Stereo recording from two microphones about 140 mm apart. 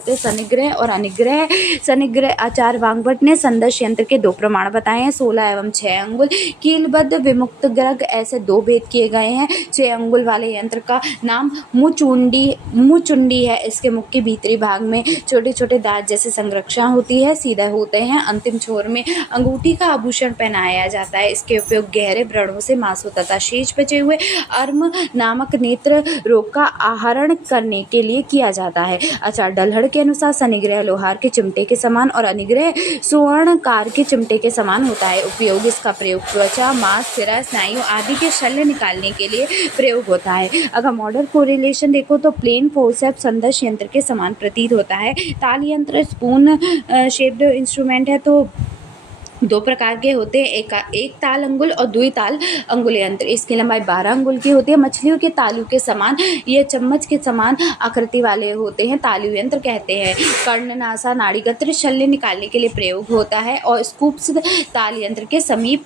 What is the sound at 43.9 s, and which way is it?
A woman's voice, 50° right (ahead or behind).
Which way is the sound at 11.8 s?
25° right (ahead or behind).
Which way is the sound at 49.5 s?
50° right (ahead or behind).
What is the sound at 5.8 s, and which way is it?
A woman's voice, 40° right (ahead or behind).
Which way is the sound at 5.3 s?
25° right (ahead or behind).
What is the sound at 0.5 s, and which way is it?
A woman's voice, 30° right (ahead or behind).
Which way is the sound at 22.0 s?
45° right (ahead or behind).